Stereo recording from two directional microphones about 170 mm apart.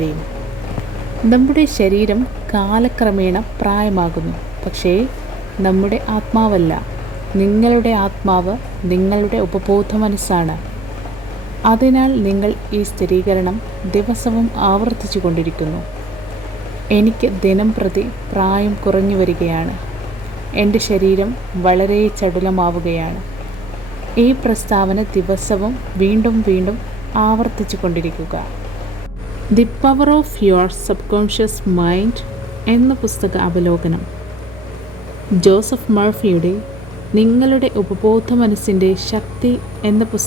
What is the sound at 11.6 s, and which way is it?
Speech, 35° right (ahead or behind).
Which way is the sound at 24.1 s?
45° right (ahead or behind).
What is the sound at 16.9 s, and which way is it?
Speech, 45° right (ahead or behind).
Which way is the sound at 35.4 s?
35° right (ahead or behind).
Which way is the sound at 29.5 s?
40° right (ahead or behind).